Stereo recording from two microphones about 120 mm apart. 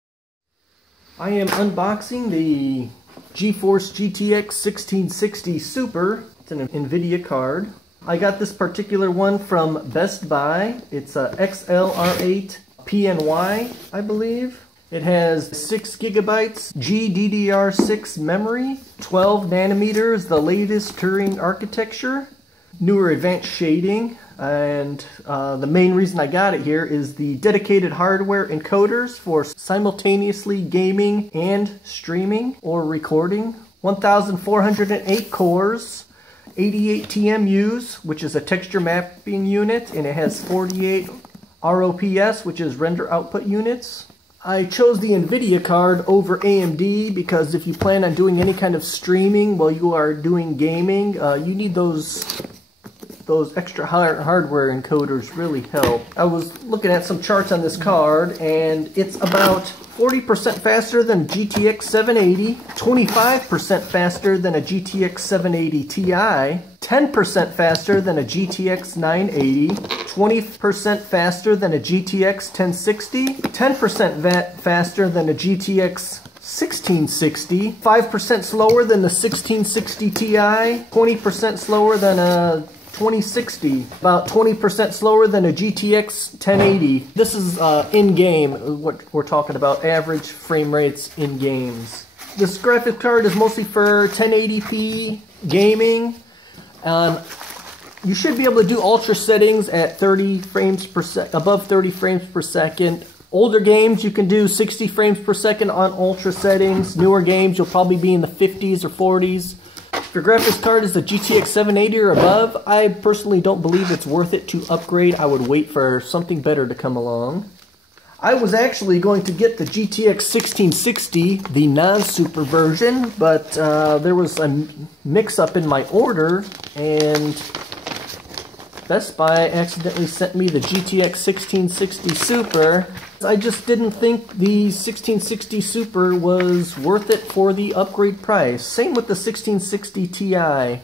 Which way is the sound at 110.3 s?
30° left (ahead or behind).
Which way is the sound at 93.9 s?
35° left (ahead or behind).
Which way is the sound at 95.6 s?
15° left (ahead or behind).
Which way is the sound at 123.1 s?
10° left (ahead or behind).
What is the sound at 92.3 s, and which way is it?
Speech, 20° left (ahead or behind).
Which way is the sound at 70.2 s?
20° left (ahead or behind).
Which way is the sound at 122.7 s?
25° left (ahead or behind).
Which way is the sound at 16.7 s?
20° left (ahead or behind).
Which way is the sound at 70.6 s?
25° left (ahead or behind).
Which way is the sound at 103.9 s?
30° left (ahead or behind).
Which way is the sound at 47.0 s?
30° left (ahead or behind).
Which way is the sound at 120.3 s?
55° left (ahead or behind).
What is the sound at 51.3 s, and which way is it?
Speech, 45° left (ahead or behind).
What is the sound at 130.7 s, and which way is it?
Speech, 45° left (ahead or behind).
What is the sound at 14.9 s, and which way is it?
Speech, 35° left (ahead or behind).